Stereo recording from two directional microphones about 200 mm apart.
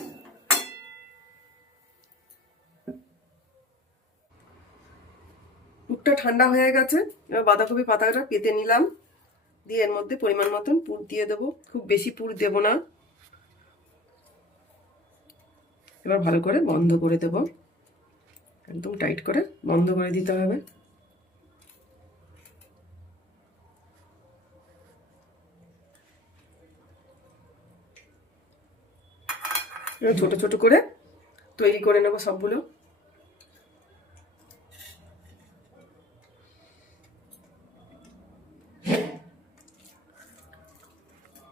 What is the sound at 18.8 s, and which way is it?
Speech, 45° left (ahead or behind).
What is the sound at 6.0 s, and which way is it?
Speech, 45° left (ahead or behind).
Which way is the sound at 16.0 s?
50° left (ahead or behind).